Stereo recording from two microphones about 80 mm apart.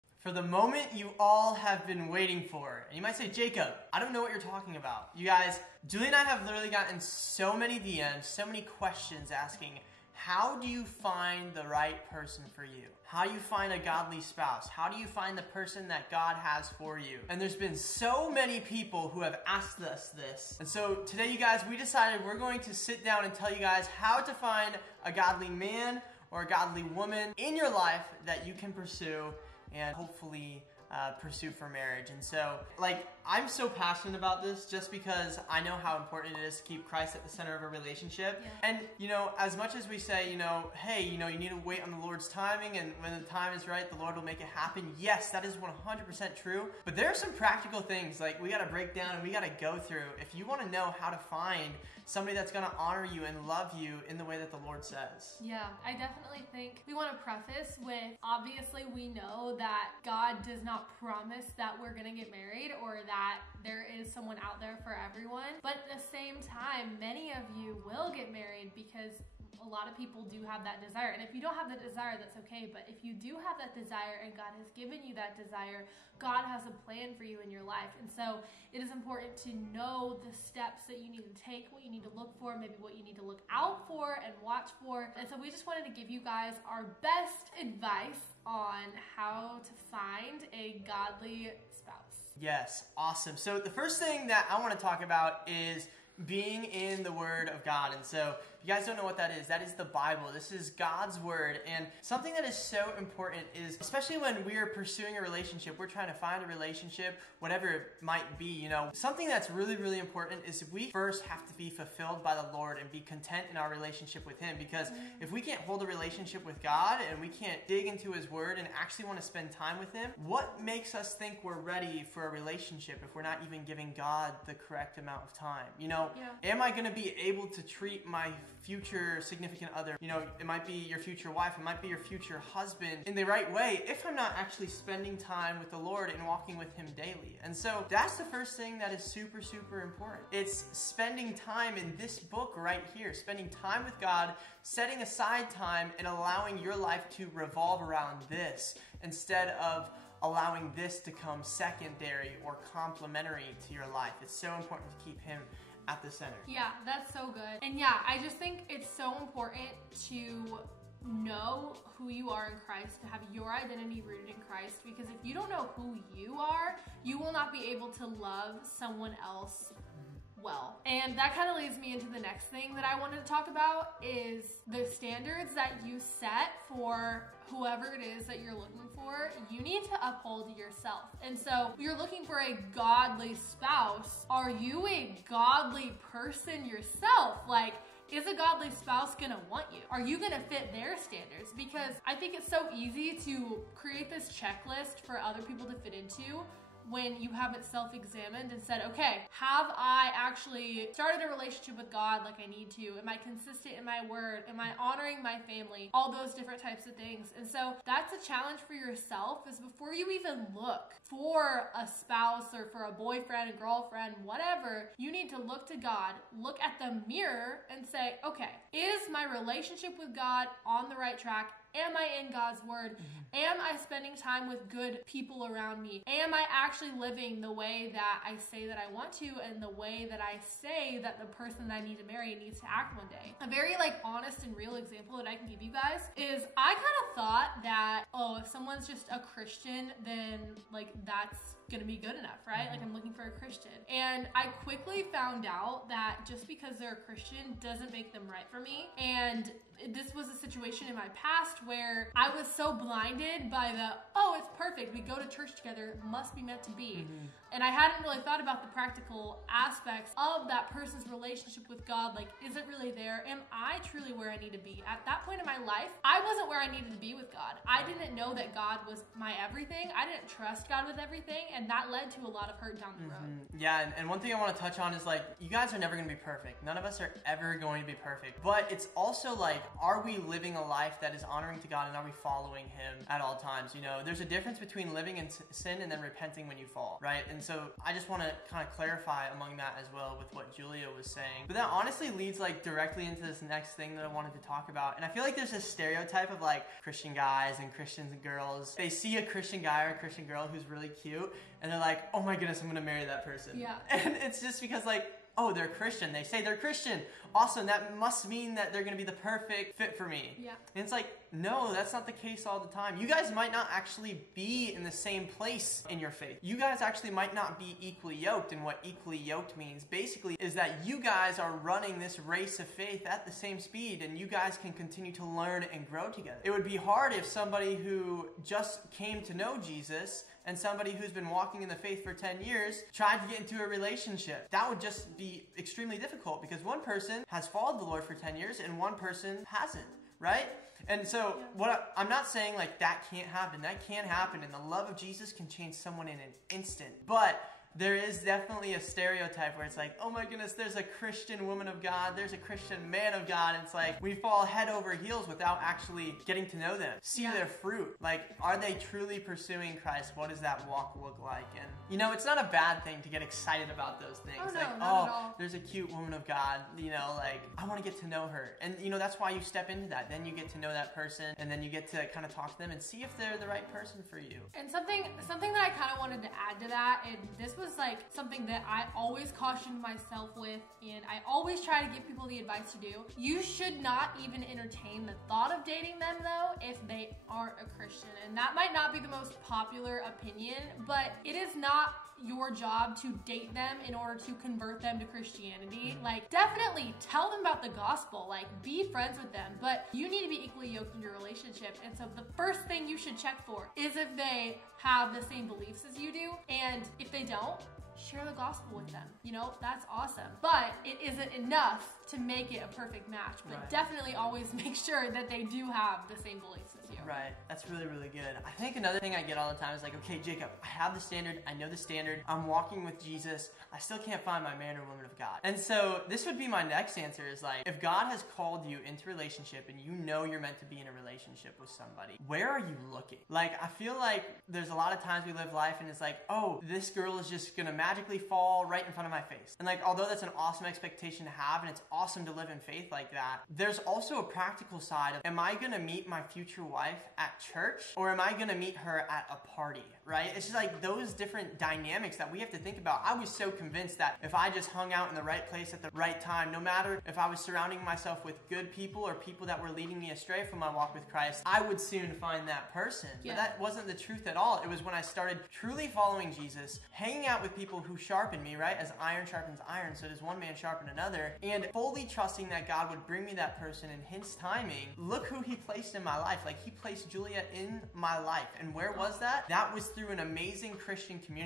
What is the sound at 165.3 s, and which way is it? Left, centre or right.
A woman's voice, centre.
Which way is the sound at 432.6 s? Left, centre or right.
Centre.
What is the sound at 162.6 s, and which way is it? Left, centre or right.
A woman's voice, centre.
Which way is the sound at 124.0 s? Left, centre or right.
Centre.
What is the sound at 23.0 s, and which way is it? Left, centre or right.
A man's voice, centre.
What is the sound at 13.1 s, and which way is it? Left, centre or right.
A man's voice, centre.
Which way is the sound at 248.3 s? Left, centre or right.
Centre.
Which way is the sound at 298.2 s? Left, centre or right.
Centre.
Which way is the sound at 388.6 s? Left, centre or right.
Centre.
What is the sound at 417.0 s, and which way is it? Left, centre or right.
Speech, centre.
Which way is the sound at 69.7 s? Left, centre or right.
Centre.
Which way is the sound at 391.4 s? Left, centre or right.
Centre.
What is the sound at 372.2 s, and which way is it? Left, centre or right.
Speech, centre.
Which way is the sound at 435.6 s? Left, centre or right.
Centre.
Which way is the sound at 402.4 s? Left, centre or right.
Centre.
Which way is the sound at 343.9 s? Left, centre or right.
Centre.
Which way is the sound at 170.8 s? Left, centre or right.
Centre.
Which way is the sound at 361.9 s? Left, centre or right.
Centre.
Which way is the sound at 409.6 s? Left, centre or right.
Centre.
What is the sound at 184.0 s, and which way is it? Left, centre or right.
A woman's voice, centre.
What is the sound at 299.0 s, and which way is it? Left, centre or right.
A woman's voice, centre.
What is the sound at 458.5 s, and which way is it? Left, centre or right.
Speech, centre.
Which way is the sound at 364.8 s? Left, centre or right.
Centre.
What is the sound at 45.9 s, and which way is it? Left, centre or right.
A woman's voice, centre.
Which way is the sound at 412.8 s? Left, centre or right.
Centre.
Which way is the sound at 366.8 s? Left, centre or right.
Centre.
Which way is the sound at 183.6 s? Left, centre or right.
Centre.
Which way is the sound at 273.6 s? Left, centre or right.
Centre.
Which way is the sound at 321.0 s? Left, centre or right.
Centre.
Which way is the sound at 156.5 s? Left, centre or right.
Centre.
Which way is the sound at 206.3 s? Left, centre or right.
Centre.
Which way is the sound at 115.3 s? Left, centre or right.
Centre.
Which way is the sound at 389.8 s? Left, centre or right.
Centre.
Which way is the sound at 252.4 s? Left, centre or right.
Centre.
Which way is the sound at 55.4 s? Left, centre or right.
Centre.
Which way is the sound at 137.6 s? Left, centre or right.
Centre.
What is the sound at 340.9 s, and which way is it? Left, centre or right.
Speech, centre.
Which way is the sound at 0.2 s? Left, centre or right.
Centre.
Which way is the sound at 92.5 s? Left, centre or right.
Centre.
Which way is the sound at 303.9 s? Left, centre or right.
Centre.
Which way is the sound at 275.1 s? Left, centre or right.
Centre.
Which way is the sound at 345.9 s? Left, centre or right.
Centre.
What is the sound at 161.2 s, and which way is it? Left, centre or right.
Music, centre.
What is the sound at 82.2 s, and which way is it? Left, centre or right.
A woman's voice, centre.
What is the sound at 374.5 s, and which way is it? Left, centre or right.
A woman's voice, centre.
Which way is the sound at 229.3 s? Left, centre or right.
Centre.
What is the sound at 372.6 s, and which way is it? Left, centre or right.
A man's voice, centre.